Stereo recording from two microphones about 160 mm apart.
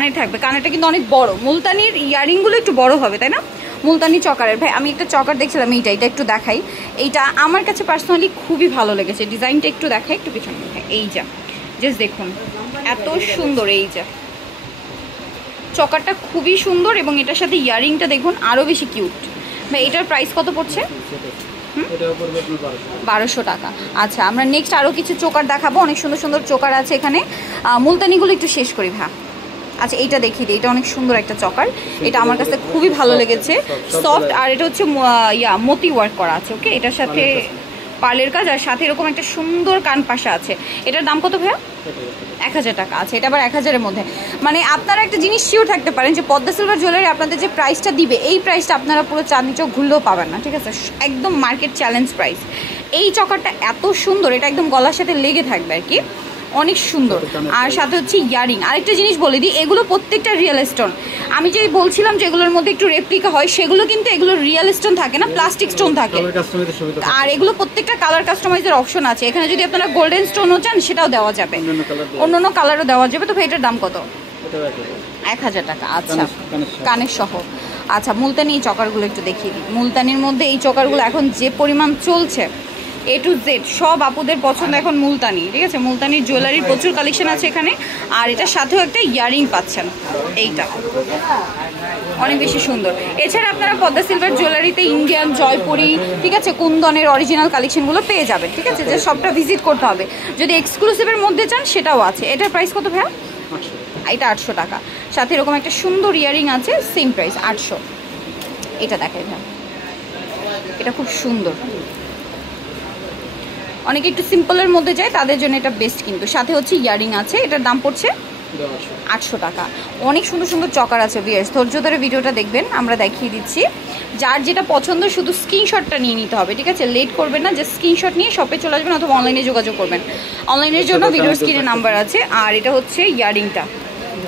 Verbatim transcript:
থাকবে। কানেরটা কিন্তু অনেক বড়, মুলতানির ইয়ারিংগুলো একটু বড় হবে তাই না, মুলতানি চকারের। ভাই আমি একটা চকার দেখছিলাম, এইটা এটা একটু দেখাই, এইটা আমার কাছে পার্সোনালি খুবই ভালো লেগেছে। ডিজাইনটা একটু দেখাই, একটু পিছনে দেখাই। এই যা জাস্ট দেখুন এত সুন্দর, এই যা চকারটা খুবই সুন্দর এবং এটার সাথে ইয়ারিংটা দেখুন আরও বেশি কিউট। ভাই এটার প্রাইস কত পড়ছে? বারোশো টাকা। আচ্ছা আমরা নেক্সট আরও কিছু চোকার দেখাবো, অনেক সুন্দর সুন্দর চোকার আছে এখানে। মুলতানিগুলো একটু শেষ করি ভাই। আচ্ছা এইটা দেখিয়ে দিই, এটা অনেক সুন্দর একটা চকার, এটা আমার কাছে খুবই ভালো লেগেছে, সফট। আর এটা হচ্ছে ইয়া মতি ওয়ার্ক করা আছে। ওকে এটার সাথে পার্লের কাজ আর সাথে এরকম একটা সুন্দর কান পাশা আছে। এটার দাম কত ভাইয়া? এক হাজার টাকা। আছে এটা আবার এক হাজারের মধ্যে। মানে আপনারা একটা জিনিস শিওর থাকতে পারেন যে পদ্মা সিলভার জুয়েলারি আপনাদের যে প্রাইসটা দিবে এই প্রাইসটা আপনারা পুরো চাঁদনি চোখ ঘুরলেও পাবেন না, ঠিক আছে, একদম মার্কেট চ্যালেঞ্জ প্রাইস। এই চকারটা এত সুন্দর, এটা একদম গলার সাথে লেগে থাকবে আর কি, অনেক সুন্দর। আর সাথে হচ্ছে ইয়ারিং। আরেকটা জিনিস বলে দিই, এগুলো প্রত্যেকটা রিয়েল স্টোন। আমি যেই বলছিলাম যে এগুলোর মধ্যে একটু রেপ্লিকা হয়, সেগুলো কিন্তু এগুলো রিয়েল স্টোন থাকে না, প্লাস্টিক স্টোন থাকে। আর এগুলো প্রত্যেকটা কালার কাস্টমাইজের অপশন আছে। এখানে যদি আপনারা গোল্ডেন স্টোনও চান সেটাও দেওয়া যাবে, অন্য অন্য কালারও দেওয়া যাবে। তো এটার দাম কত? এক হাজার টাকা। আচ্ছা কানের সহ। আচ্ছা মুলতানি এই চকারগুলো একটু দেখিয়ে দিই। মুলতানির মধ্যে এই চকারগুলো এখন যে পরিমাণ চলছে, এ টু জেড সব আপুদের পছন্দ এখন মুলতানি, ঠিক আছে। মুলতানির জুয়েলারির প্রচুর কালেকশন আছে এখানে। আর এটার সাথেও একটা ইয়ারিং পাচ্ছেন, এইটা অনেক বেশি সুন্দর। এছাড়া আপনারা পদ্মা সিলভার জুয়েলারিতে ইন্ডিয়ান জয়পুরি, ঠিক আছে, কুন্দনের অরিজিনাল কালেকশনগুলো পেয়ে যাবেন, ঠিক আছে, যে সবটা ভিজিট করতে হবে। যদি এক্সক্লুসিভের মধ্যে চান সেটাও আছে। এটার প্রাইস কত ভাইয়া? এটা আটশো টাকা। সাথে এরকম একটা সুন্দর ইয়ারিং আছে, সেম প্রাইস আটশো। এটা দেখাই ভাইয়া, এটা খুব সুন্দর। অনেকে একটু সিম্পলের মধ্যে যায় তাদের জন্য এটা বেস্ট, কিন্তু সাথে হচ্ছে ইয়ারিং আছে। এটার দাম পড়ছে আটশো টাকা। অনেক সুন্দর সুন্দর চকার আছে ভিউয়ার্স, ধৈর্য ধরে ভিডিওটা দেখবেন, আমরা দেখিয়ে দিচ্ছি। যার যেটা পছন্দ শুধু স্ক্রিনশটটা নিয়ে নিতে হবে, ঠিক আছে, লেট করবেন না, যে স্ক্রিনশট নিয়ে শপে চলে আসবেন অথবা অনলাইনে যোগাযোগ করবেন। অনলাইনের জন্য ভিডিওর স্ক্রিনে নাম্বার আছে। আর এটা হচ্ছে ইয়ারিংটা,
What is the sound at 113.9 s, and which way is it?
A woman's voice, 20° left (ahead or behind).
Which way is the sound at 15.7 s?
15° left (ahead or behind).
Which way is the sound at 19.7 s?
15° left (ahead or behind).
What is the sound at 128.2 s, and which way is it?
A woman's voice, 15° left (ahead or behind).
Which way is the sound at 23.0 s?
20° left (ahead or behind).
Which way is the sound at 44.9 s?
20° left (ahead or behind).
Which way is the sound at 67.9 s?
10° left (ahead or behind).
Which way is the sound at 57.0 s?
15° left (ahead or behind).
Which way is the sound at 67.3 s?
75° left (ahead or behind).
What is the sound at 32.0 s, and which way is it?
A woman's voice, 25° left (ahead or behind).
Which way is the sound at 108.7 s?
20° left (ahead or behind).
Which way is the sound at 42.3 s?
15° left (ahead or behind).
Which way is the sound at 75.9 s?
25° left (ahead or behind).